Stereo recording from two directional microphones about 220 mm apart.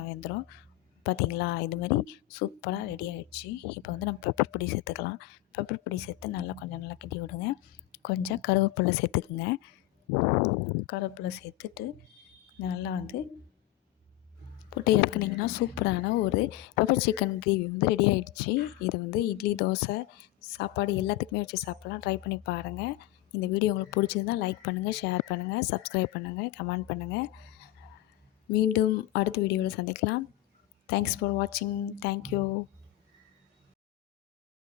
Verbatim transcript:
வந்துடும். பார்த்திங்களா, இது மாதிரி சூப்பராக ரெடி ஆகிடுச்சு. இப்போ வந்து நம்ம பெப்பர் பொடி சேர்த்துக்கலாம். பெப்பர் பொடி சேர்த்து நல்லா கொஞ்சம் நல்லா கிண்டி விடுங்க. கொஞ்சம் கருவேப்பிலை சேர்த்துக்குங்க. கருவேப்பிலை சேர்த்துட்டு நல்லா வந்து போட்டு இறக்குனிங்கன்னா சூப்பரான ஒரு பெப்பர் சிக்கன் கிரேவி வந்து ரெடி ஆகிடுச்சு. இது வந்து இட்லி, தோசை, சாப்பாடு எல்லாத்துக்குமே வச்சு சாப்பிட்லாம். ட்ரை பண்ணி பாருங்கள். இந்த வீடியோ உங்களுக்கு பிடிச்சிருந்தா லைக் பண்ணுங்கள், ஷேர் பண்ணுங்கள், சப்ஸ்கிரைப் பண்ணுங்கள், கமெண்ட் பண்ணுங்கள். மீண்டும் அடுத்த வீடியோவில் சந்திக்கலாம். தேங்க்ஸ் ஃபார் வாட்சிங். தேங்க்யூ.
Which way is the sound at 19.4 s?
50° left (ahead or behind).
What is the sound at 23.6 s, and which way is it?
Speech, 50° left (ahead or behind).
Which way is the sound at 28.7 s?
50° left (ahead or behind).